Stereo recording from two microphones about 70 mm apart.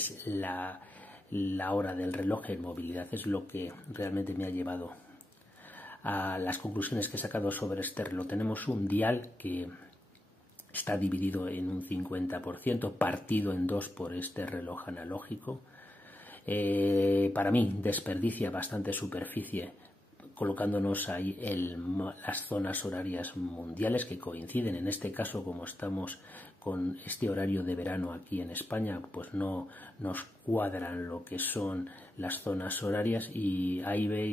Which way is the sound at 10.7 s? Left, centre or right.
Left.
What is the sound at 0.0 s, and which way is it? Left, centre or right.
Speech, left.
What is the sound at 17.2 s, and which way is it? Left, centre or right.
Speech, left.